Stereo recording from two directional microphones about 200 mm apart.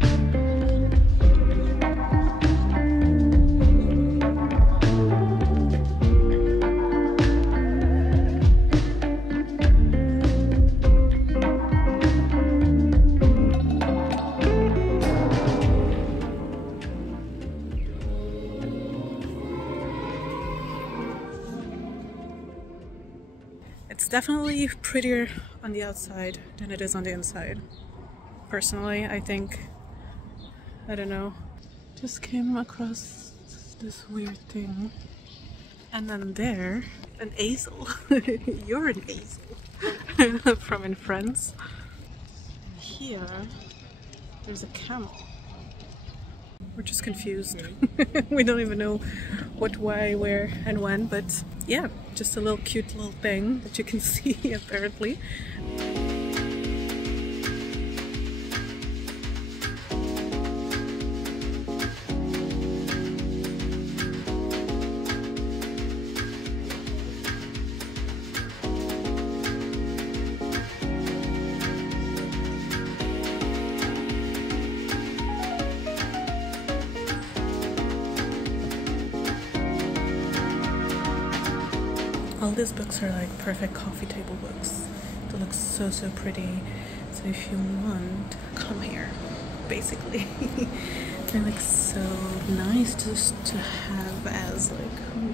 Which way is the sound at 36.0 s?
10° right (ahead or behind).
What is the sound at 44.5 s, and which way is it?
Speech, 25° right (ahead or behind).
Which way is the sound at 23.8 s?
10° right (ahead or behind).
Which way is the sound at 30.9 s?
15° right (ahead or behind).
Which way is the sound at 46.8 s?
10° right (ahead or behind).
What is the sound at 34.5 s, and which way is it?
A woman's voice, 15° right (ahead or behind).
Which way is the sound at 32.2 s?
Centre (ahead or behind).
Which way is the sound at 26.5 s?
10° right (ahead or behind).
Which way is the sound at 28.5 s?
5° right (ahead or behind).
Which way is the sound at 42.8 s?
25° right (ahead or behind).